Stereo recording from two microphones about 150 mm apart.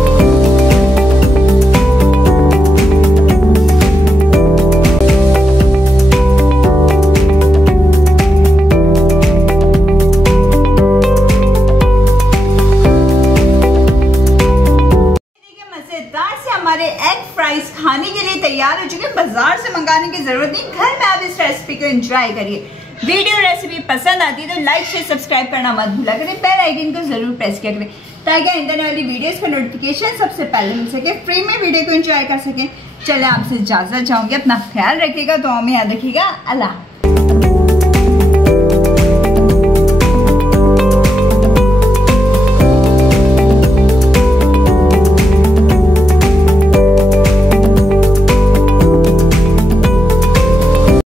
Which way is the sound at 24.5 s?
15° left (ahead or behind).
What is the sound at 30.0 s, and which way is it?
A woman's voice, 25° right (ahead or behind).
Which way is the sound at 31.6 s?
45° right (ahead or behind).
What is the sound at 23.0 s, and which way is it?
A woman's voice, 5° right (ahead or behind).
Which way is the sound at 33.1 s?
30° right (ahead or behind).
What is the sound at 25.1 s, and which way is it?
A woman's voice, 40° left (ahead or behind).